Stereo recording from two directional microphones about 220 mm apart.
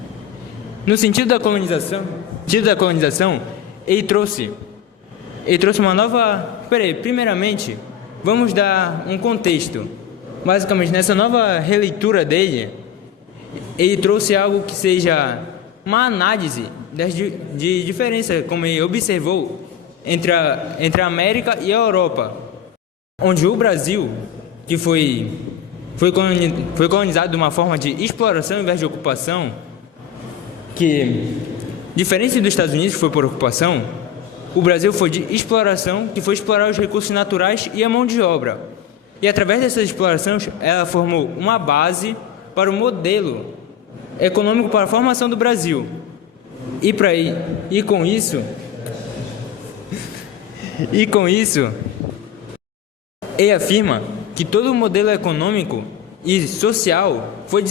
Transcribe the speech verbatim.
No sentido da colonização, no sentido da colonização, ele trouxe, ele trouxe uma nova... Peraí, primeiramente, vamos dar um contexto. Basicamente, nessa nova releitura dele, ele trouxe algo que seja uma análise das, de diferença, como ele observou, entre a, entre a América e a Europa, onde o Brasil, que foi, foi, colonizado, foi colonizado de uma forma de exploração ao invés de ocupação, que, diferente dos Estados Unidos, que foi por ocupação, o Brasil foi de exploração, que foi explorar os recursos naturais e a mão de obra. E através dessas explorações, ela formou uma base para o modelo econômico para a formação do Brasil. E, para ir, e com isso, e com isso, ele afirma que todo o modelo econômico e social foi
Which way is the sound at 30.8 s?
35° left (ahead or behind).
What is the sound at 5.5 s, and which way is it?
A man's voice, 50° left (ahead or behind).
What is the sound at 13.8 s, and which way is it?
A man's voice, 45° left (ahead or behind).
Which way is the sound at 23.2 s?
50° left (ahead or behind).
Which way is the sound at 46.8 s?
45° left (ahead or behind).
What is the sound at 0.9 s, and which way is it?
A man's voice, 45° left (ahead or behind).